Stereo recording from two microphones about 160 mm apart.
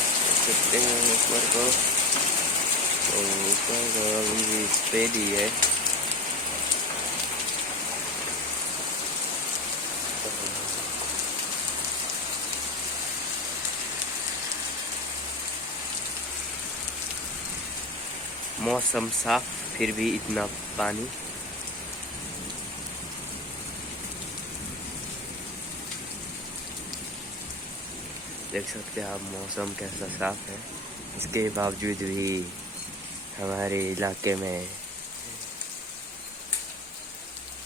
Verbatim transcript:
सकते हैं हम ऊपर को, तो ऊपर अभी भी स्प्रेड ही है। मौसम साफ फिर भी इतना पानी। देख सकते हैं आप मौसम कैसा साफ है, इसके बावजूद भी हमारे इलाके में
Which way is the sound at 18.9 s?
Centre (ahead or behind).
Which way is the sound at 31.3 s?
20° right (ahead or behind).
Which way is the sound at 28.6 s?
Centre (ahead or behind).